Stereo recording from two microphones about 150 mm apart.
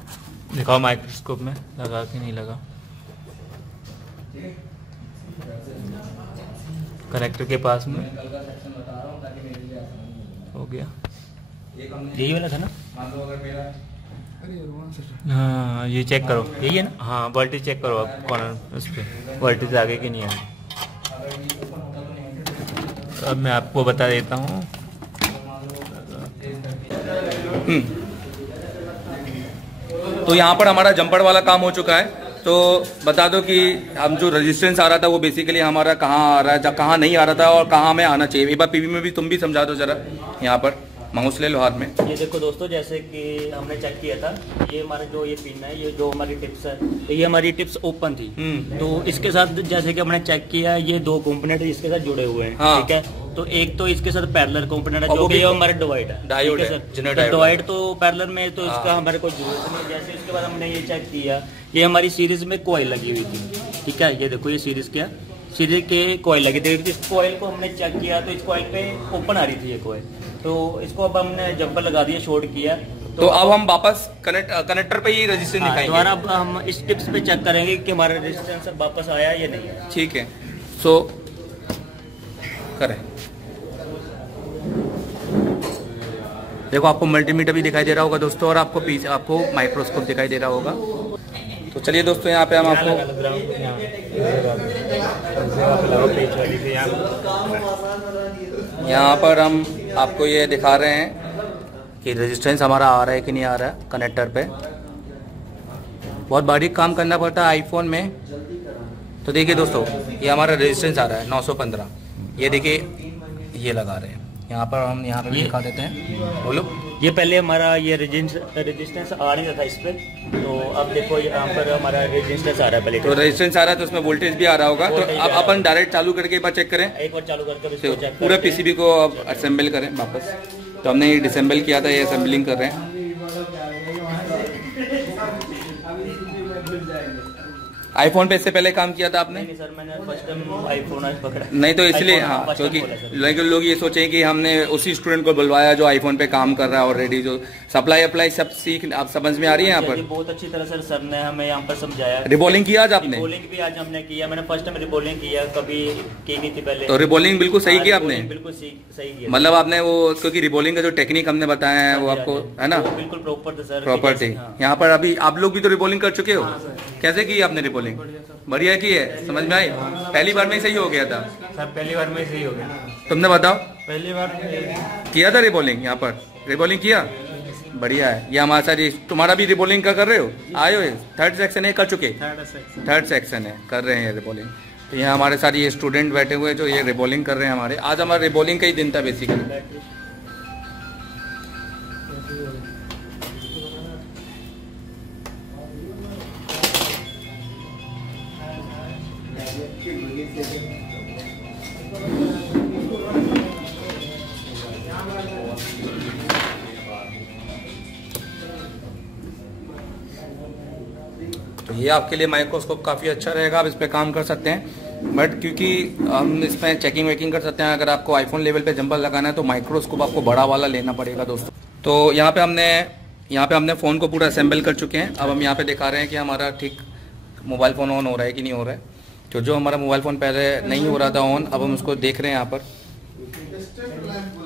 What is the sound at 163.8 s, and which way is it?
A man's voice, 10° right (ahead or behind).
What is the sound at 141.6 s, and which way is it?
A man's voice, 5° right (ahead or behind).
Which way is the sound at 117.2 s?
90° right.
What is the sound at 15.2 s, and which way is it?
A man's voice, centre (ahead or behind).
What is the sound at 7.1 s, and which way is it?
A man's voice, centre (ahead or behind).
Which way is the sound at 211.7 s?
Centre (ahead or behind).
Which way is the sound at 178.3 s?
5° right (ahead or behind).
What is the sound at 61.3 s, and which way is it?
A man's voice, 40° right (ahead or behind).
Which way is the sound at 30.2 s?
Centre (ahead or behind).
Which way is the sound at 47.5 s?
40° right (ahead or behind).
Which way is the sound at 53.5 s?
35° right (ahead or behind).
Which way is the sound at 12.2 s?
65° left (ahead or behind).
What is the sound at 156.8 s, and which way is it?
A man's voice, 5° right (ahead or behind).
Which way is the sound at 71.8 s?
30° right (ahead or behind).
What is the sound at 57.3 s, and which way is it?
A man's voice, 35° right (ahead or behind).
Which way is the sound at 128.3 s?
10° right (ahead or behind).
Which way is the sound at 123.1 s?
10° right (ahead or behind).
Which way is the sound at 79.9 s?
5° right (ahead or behind).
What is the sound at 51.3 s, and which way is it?
A man's voice, 60° right (ahead or behind).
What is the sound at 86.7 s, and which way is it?
A man's voice, 5° right (ahead or behind).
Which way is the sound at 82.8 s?
Centre (ahead or behind).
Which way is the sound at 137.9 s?
5° right (ahead or behind).